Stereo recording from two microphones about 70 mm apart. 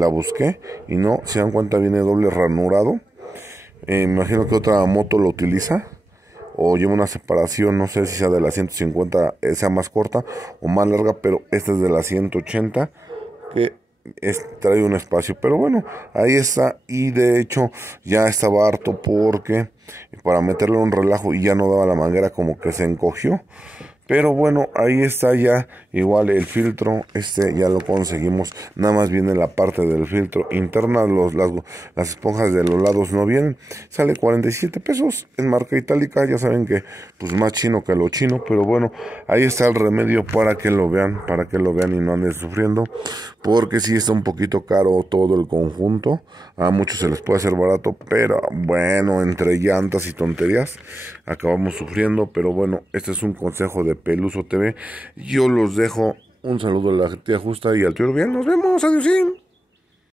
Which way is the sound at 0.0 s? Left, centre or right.
Right.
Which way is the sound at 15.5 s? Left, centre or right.
Right.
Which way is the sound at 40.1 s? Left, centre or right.
Right.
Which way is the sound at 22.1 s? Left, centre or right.
Right.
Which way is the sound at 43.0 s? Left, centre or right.
Right.